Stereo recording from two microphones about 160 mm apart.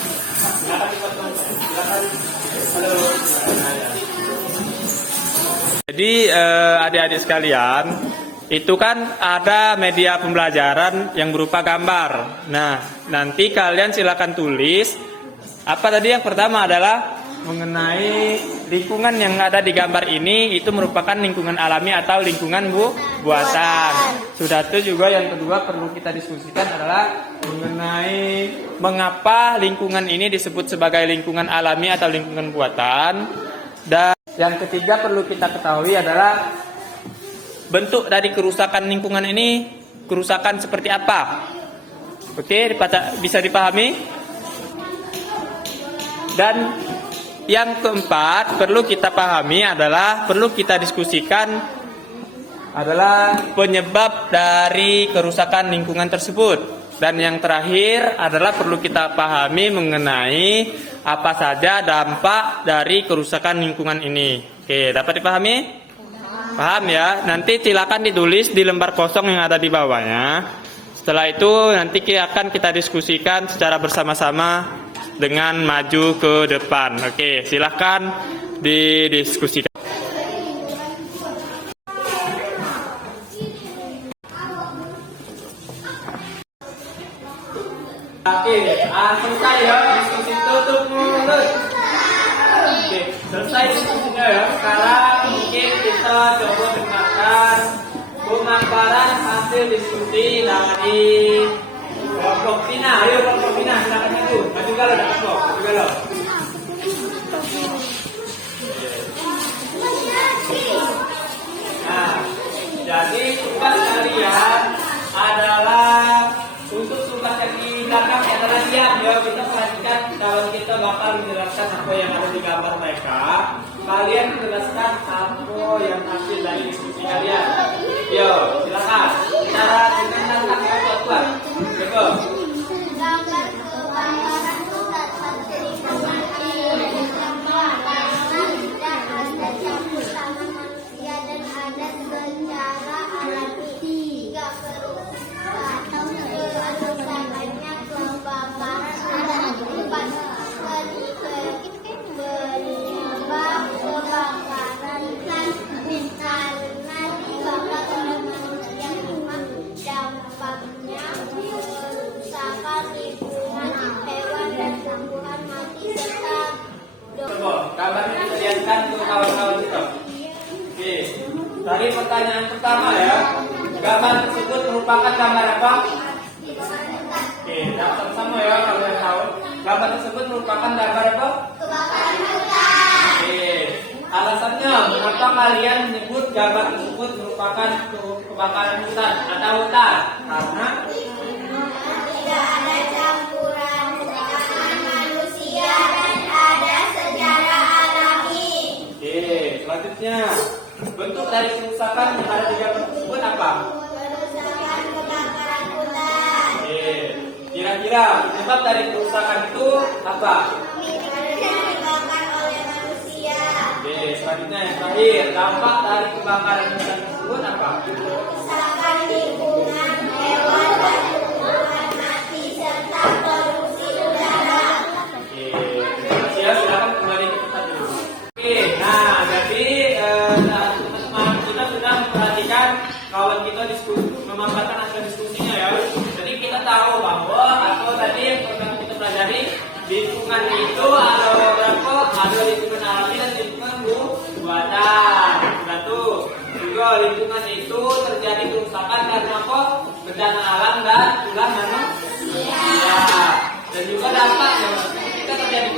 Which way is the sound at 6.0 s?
Centre (ahead or behind).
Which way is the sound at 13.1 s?
Centre (ahead or behind).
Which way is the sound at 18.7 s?
15° left (ahead or behind).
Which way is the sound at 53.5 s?
5° left (ahead or behind).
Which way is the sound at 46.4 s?
10° left (ahead or behind).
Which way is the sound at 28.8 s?
15° left (ahead or behind).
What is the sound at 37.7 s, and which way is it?
Speech, 10° left (ahead or behind).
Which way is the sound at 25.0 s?
15° left (ahead or behind).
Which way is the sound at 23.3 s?
Centre (ahead or behind).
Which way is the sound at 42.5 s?
5° left (ahead or behind).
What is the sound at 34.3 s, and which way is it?
A man's voice, 20° left (ahead or behind).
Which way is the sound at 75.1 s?
Centre (ahead or behind).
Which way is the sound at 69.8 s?
5° right (ahead or behind).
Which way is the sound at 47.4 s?
Centre (ahead or behind).